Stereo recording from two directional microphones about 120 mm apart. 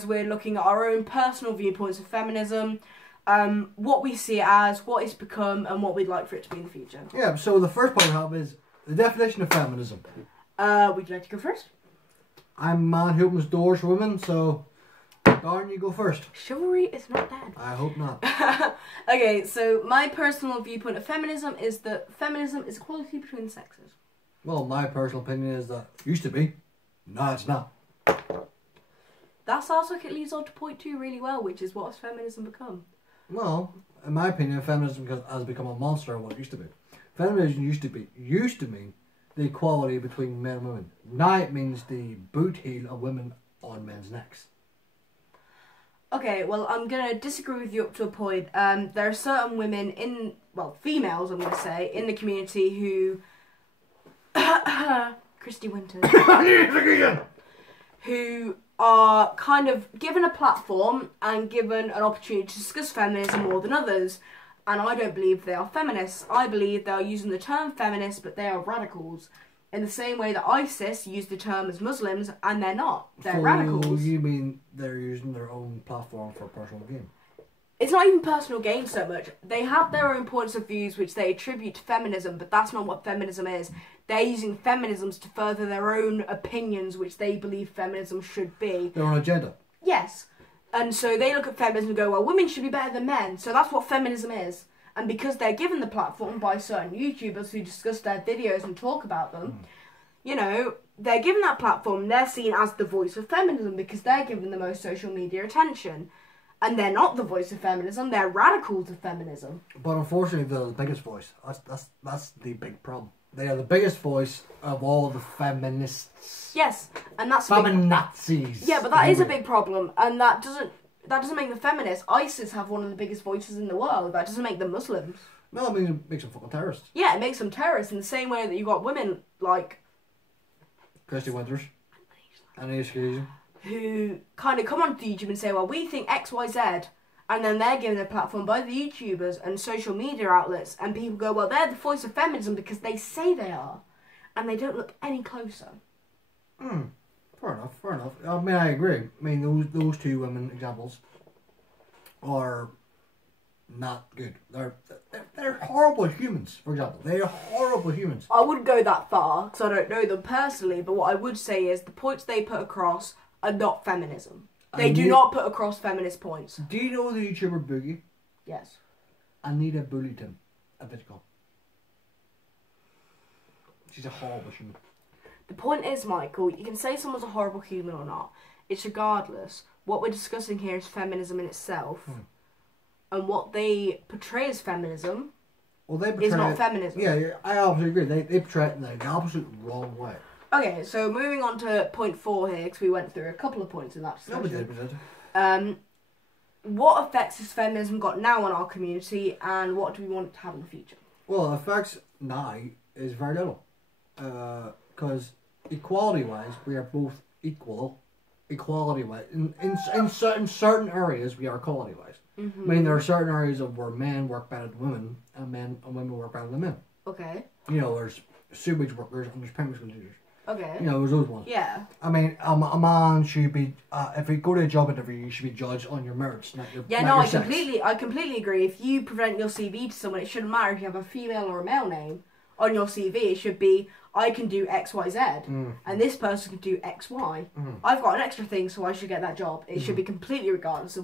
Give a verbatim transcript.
we're looking at our own personal viewpoints of feminism, um, what we see it as, what it's become, and what we'd like for it to be in the future. Yeah, so the first point we have is the definition of feminism. Uh, would you like to go first? I'm a man who opens doors for women, so Darren, you go first. Chivalry is not dead. I hope not. Okay, so my personal viewpoint of feminism is that feminism is equality between the sexes. Well, my personal opinion is that it used to be. No, it's not. That sounds like it leads on to point two really well, which is what has feminism become? Well, in my opinion, feminism has become a monster of what it used to be. Feminism used to be used to mean the equality between men and women. Now it means the boot heel of women on men's necks. Okay, well, I'm going to disagree with you up to a point. Um, there are certain women in, well, females, I'm going to say, in the community who... Christy Winters. Who are kind of given a platform and given an opportunity to discuss feminism more than others. And I don't believe they are feminists. I believe they are using the term feminist, but they are radicals. In the same way that ISIS use the term as Muslims, and they're not. They're so radicals. You mean they're using their own platform for personal gain? It's not even personal gain so much. They have their own points of views which they attribute to feminism, but that's not what feminism is. They're using feminisms to further their own opinions which they believe feminism should be. Their own agenda. Yes. And so they look at feminism and go, well, women should be better than men. So that's what feminism is. And because they're given the platform by certain YouTubers who discuss their videos and talk about them, mm. you know, they're given that platform, they're seen as the voice of feminism because they're given the most social media attention. And they're not the voice of feminism, they're radicals of feminism. But unfortunately, they're the biggest voice. That's, that's, that's the big problem. They are the biggest voice of all the feminists. Yes, and that's feminazis. Yeah, but that is a big problem, and that doesn't that doesn't make them feminists. ISIS have one of the biggest voices in the world. That doesn't make them Muslims. No, I mean it makes them fucking terrorists. Yeah, it makes them terrorists in the same way that you got women like Christy Winters and Anisha, who kind of come onto YouTube and say, well, we think X, Y, Z, and then they're given a platform by the YouTubers and social media outlets, and people go, well, they're the voice of feminism because they say they are, and they don't look any closer. Hmm, fair enough, fair enough. I mean, I agree. I mean, those those two women examples are not good. They're, they're, they're horrible humans, for example. They're horrible humans. I wouldn't go that far, because I don't know them personally, but what I would say is the points they put across are not feminism. They Anita, do not put across feminist points. Do you know the YouTuber Boogie? Yes. Anita bullied him at VidCon. She's a horrible human. The point is, Michael, you can say someone's a horrible human or not. It's regardless. What we're discussing here is feminism in itself. Hmm. And what they portray as feminism well, they portray is not it, feminism. Yeah, yeah, I absolutely agree. They, they portray it in the absolute wrong way. Okay, so moving on to point four here, because we went through a couple of points in that discussion. No, we did, we did. Um, what effects has feminism got now on our community, and what do we want it to have in the future? Well, effects now is very little. Because uh, equality-wise, we are both equal. Equality-wise. In, in, in, in certain areas, we are equality-wise. Mm-hmm. I mean, there are certain areas of where men work better than women, and men and women work better than men. Okay. You know, there's sewage workers and there's primary school teachers. Okay. You know, there's those ones. Yeah. I mean, um, a man should be, uh, if you go to a job interview, you should be judged on your merits, not your Yeah, not no, your I sex. completely, I completely agree. If you present your C V to someone, it shouldn't matter if you have a female or a male name on your C V. It should be, I can do X, Y, Z, mm. and this person can do X, Y. Mm. I've got an extra thing, so I should get that job. It mm. should be completely regardless of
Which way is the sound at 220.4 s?
Centre (ahead or behind).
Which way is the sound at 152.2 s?
20° left (ahead or behind).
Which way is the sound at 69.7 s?
Centre (ahead or behind).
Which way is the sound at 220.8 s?
20° left (ahead or behind).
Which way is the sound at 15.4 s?
15° left (ahead or behind).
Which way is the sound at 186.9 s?
20° left (ahead or behind).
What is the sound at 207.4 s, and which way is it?
Speech, 20° left (ahead or behind).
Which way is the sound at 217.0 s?
Centre (ahead or behind).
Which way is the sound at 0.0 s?
Centre (ahead or behind).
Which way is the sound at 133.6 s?
Centre (ahead or behind).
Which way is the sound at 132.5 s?
20° left (ahead or behind).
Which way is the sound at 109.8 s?
25° left (ahead or behind).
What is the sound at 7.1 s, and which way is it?
Speech, 20° left (ahead or behind).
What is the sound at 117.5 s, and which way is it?
Speech, 15° left (ahead or behind).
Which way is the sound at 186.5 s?
Centre (ahead or behind).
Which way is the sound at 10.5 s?
10° right (ahead or behind).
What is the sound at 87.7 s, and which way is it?
Speech, centre (ahead or behind).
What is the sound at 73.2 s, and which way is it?
Speech, 10° left (ahead or behind).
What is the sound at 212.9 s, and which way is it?
Speech, 20° left (ahead or behind).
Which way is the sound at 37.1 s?
15° left (ahead or behind).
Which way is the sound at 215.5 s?
20° left (ahead or behind).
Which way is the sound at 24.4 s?
20° left (ahead or behind).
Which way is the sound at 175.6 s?
15° right (ahead or behind).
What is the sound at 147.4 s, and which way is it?
Speech, 20° left (ahead or behind).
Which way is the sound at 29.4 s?
Centre (ahead or behind).